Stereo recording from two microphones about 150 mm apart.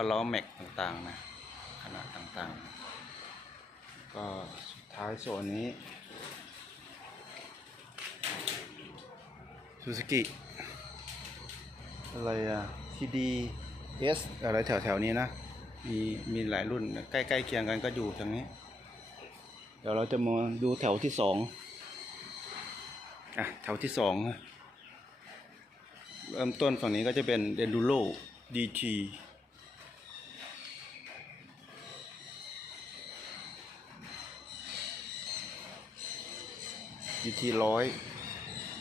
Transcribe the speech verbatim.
ล้อแม็กต่างๆนะขนาดต่างๆก็สุดท้ายโซนนี้ซูซูกิอะไรอะทีดีเอสอะไรแถวๆนี้นะมีมีหลายรุ่นใกล้ๆเคียงกันก็อยู่ตรงนี้เดี๋ยวเราจะมาดูแถวที่สองอ่ะแถวที่สองเริ่มต้นฝั่งนี้ก็จะเป็น Enduro ดี ที ดี ที ร้อย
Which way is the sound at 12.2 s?
20° right (ahead or behind).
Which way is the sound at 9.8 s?
20° right (ahead or behind).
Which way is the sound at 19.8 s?
45° right (ahead or behind).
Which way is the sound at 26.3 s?
Centre (ahead or behind).